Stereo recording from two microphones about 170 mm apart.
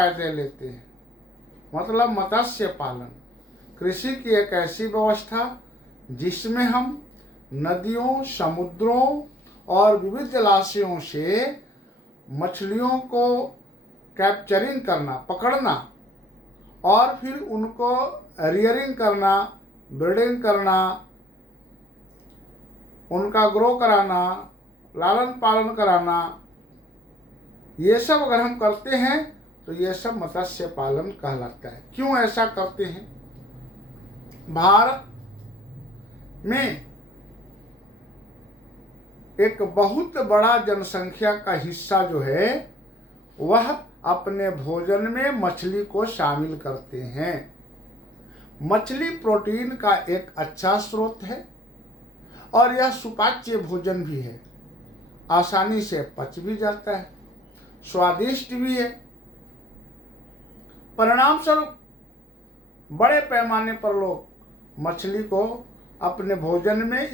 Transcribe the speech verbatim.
फायदे लेते हैं। मतलब मत्स्य पालन कृषि की एक ऐसी व्यवस्था जिसमें हम नदियों, समुद्रों और विविध जलाशयों से मछलियों को कैप्चरिंग करना, पकड़ना और फिर उनको रियरिंग करना, ब्रीडिंग करना, उनका ग्रो कराना, लालन पालन कराना, ये सब अगर हम करते हैं तो ये सब मत्स्य पालन कहलाता है। क्यों ऐसा करते हैं? भारत में एक बहुत बड़ा जनसंख्या का हिस्सा जो है वह अपने भोजन में मछली को शामिल करते हैं। मछली प्रोटीन का एक अच्छा स्रोत है और यह सुपाच्य भोजन भी है, आसानी से पच भी जाता है, स्वादिष्ट भी है। परिणाम स्वरूप बड़े पैमाने पर लोग मछली को अपने भोजन में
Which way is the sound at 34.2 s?
20° left (ahead or behind).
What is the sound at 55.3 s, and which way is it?
Speech, 20° left (ahead or behind).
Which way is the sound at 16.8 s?
15° left (ahead or behind).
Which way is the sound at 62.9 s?
15° left (ahead or behind).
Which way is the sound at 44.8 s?
10° left (ahead or behind).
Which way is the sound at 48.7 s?
5° left (ahead or behind).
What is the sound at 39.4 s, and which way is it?
Speech, 10° left (ahead or behind).